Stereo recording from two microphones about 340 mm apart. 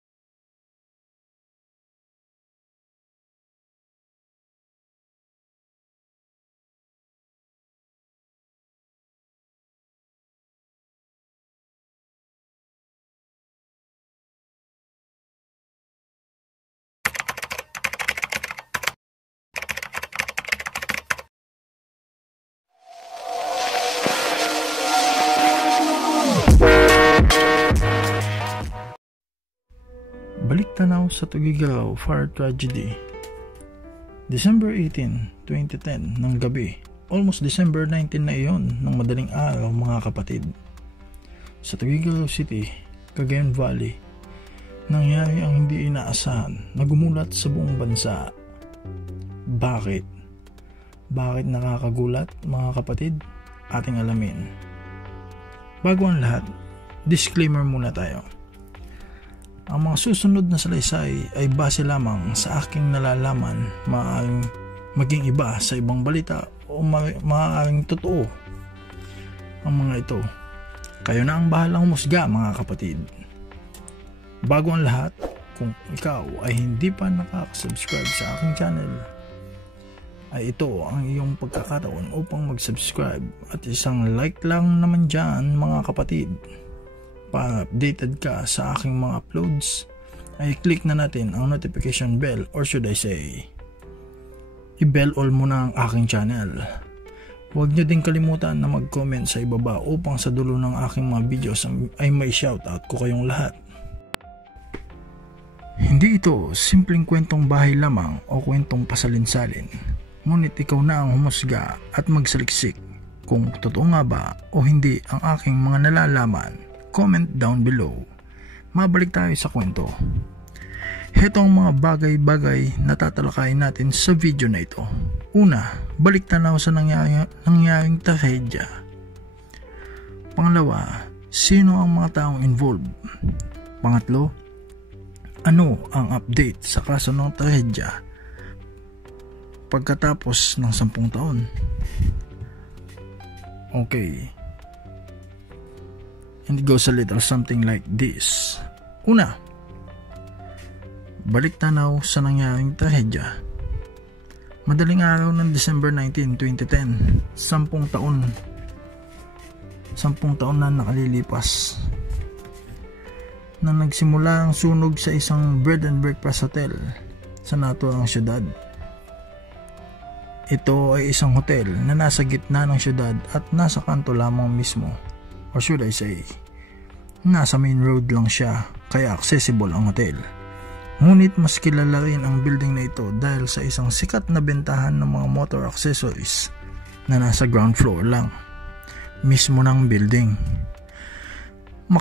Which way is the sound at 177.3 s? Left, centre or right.
Centre.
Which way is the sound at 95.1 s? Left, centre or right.
Right.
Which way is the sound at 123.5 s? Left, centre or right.
Centre.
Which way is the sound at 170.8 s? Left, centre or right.
Right.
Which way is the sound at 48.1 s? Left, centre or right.
Left.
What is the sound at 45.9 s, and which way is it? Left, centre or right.
Speech, centre.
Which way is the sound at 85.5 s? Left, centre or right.
Centre.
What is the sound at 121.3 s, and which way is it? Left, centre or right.
Speech, right.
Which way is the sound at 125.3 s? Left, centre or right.
Right.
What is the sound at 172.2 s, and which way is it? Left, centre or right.
Speech, centre.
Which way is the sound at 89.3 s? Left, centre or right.
Centre.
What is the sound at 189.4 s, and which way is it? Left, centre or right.
Speech, right.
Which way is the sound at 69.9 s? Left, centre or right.
Centre.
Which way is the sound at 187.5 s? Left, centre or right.
Right.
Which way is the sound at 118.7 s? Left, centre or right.
Centre.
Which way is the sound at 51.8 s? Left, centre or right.
Centre.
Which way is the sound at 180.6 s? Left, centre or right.
Centre.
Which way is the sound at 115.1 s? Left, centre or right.
Right.